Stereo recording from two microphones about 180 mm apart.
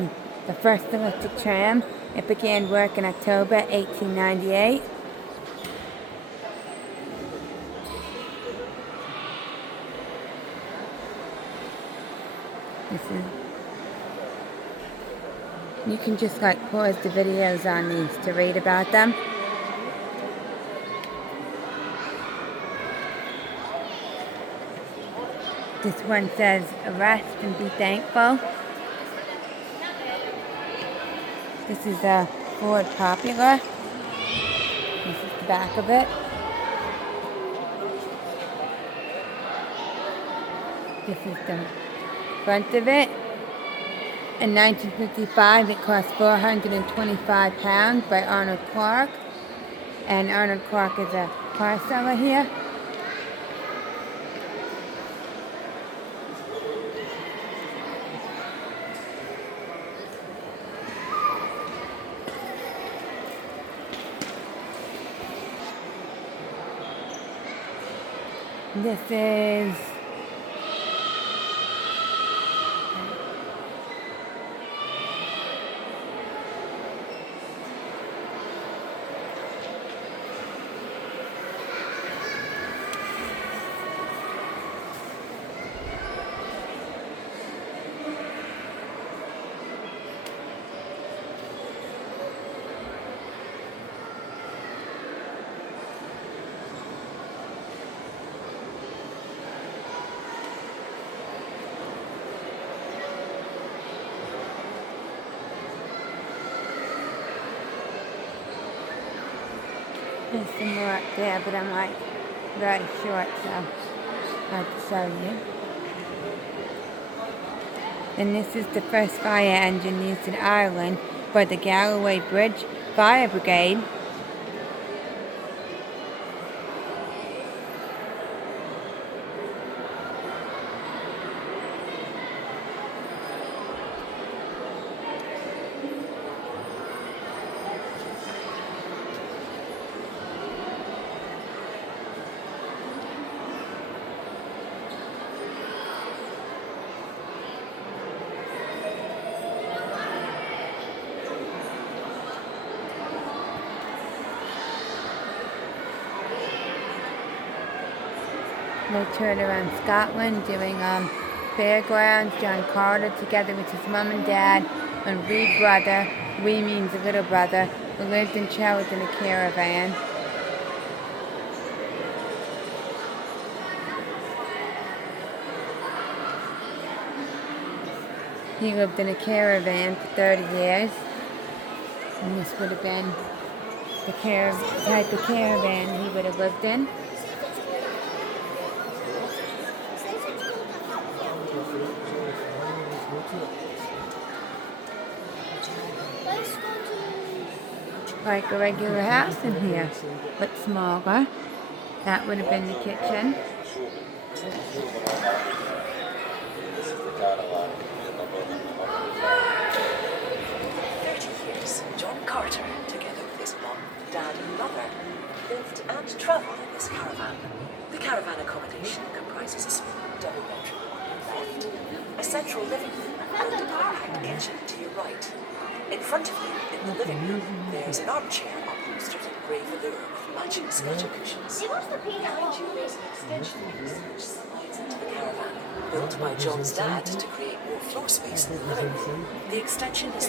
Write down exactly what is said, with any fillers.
The first electric tram, it began work in October eighteen ninety-eight. This is, you can just like pause the videos on these to read about them. This one says, "Rest and be thankful." This is a Ford Popular. This is the back of it. This is the front of it. In nineteen fifty-five, it cost four hundred twenty-five pounds by Arnold Clark. And Arnold Clark is a car seller here. This is There's some more up there, but I'm like very short, so I'll have to show you. And this is the first fire engine used in Ireland by the Galloway Bridge Fire Brigade. They toured around Scotland doing um, fairgrounds. John Carter, together with his mum and dad, and wee brother, wee means a little brother, who lived and travelled in a caravan. He lived in a caravan for thirty years, and this would have been the car- type of caravan he would have lived in. Like a regular house in here, but smaller. That would have been the kitchen. thirty years, John Carter, together with his mum, dad and mother, lived and travelled in this caravan. The caravan accommodation comprises a small double bedroom on your left, a central living room and a compact kitchen to your right. In front of you, in the living room, there's an armchair upholstered in grey velour with matching sketcher cushions. Behind you, there's an extension box which slides into the caravan. Built by John's dad to create more floor space in the living room, the extension is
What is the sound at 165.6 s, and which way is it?
Speech, 15° left (ahead or behind).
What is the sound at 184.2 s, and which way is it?
Speech, 40° right (ahead or behind).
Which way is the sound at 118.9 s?
5° right (ahead or behind).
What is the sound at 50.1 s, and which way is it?
Speech, 20° right (ahead or behind).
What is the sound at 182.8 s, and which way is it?
Speech, 25° right (ahead or behind).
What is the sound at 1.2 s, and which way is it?
Speech, 15° right (ahead or behind).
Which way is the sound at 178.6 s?
25° left (ahead or behind).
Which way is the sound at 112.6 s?
10° left (ahead or behind).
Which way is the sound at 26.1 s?
Centre (ahead or behind).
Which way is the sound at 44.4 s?
20° right (ahead or behind).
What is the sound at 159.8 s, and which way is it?
Speech, 15° left (ahead or behind).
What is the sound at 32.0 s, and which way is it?
Speech, 15° right (ahead or behind).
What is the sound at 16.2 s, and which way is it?
Speech, 20° left (ahead or behind).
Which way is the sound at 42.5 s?
5° right (ahead or behind).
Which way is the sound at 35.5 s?
25° right (ahead or behind).